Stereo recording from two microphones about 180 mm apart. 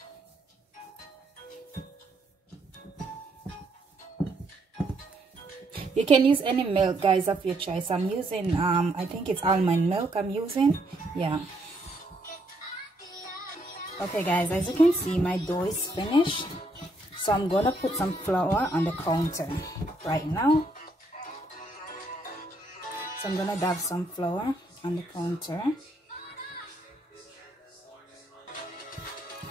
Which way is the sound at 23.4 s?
20° left (ahead or behind).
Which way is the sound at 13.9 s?
10° left (ahead or behind).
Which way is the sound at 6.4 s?
25° right (ahead or behind).